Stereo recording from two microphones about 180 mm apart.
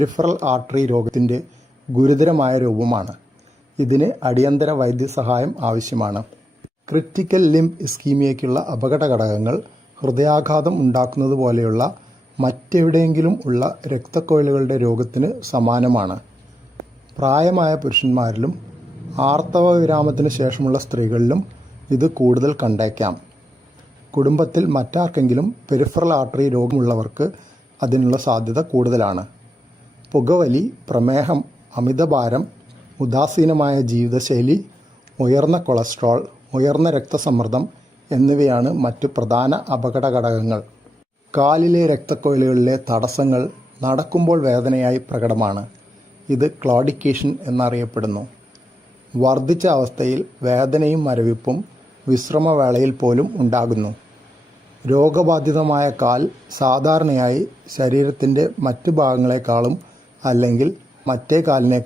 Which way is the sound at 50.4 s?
15° right (ahead or behind).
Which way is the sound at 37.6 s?
35° right (ahead or behind).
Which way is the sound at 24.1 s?
45° right (ahead or behind).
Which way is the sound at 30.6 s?
20° right (ahead or behind).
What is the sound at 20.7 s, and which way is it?
A man's voice, 50° right (ahead or behind).